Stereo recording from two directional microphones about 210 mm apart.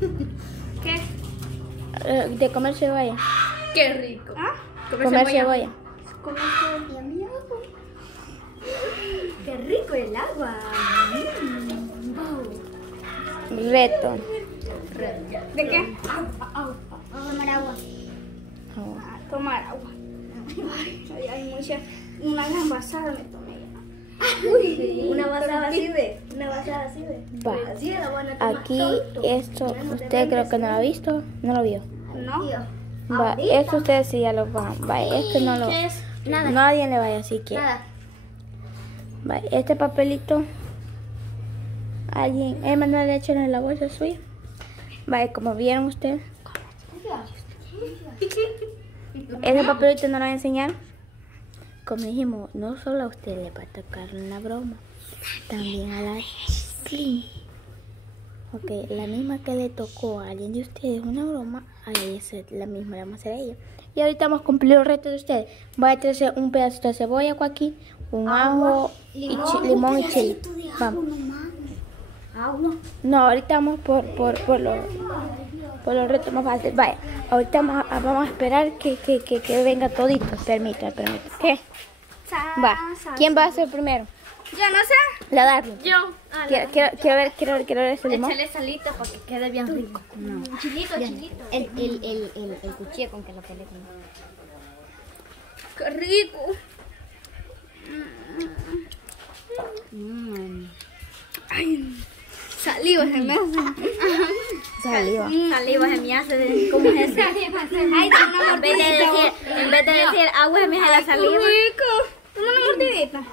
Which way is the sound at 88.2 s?
40° right (ahead or behind).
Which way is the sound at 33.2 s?
10° right (ahead or behind).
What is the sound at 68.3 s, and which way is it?
A child's voice, 20° right (ahead or behind).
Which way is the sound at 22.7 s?
15° right (ahead or behind).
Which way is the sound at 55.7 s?
15° right (ahead or behind).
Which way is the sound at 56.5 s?
15° right (ahead or behind).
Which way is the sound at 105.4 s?
55° left (ahead or behind).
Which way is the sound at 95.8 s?
50° left (ahead or behind).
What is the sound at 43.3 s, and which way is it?
A woman's voice, 30° right (ahead or behind).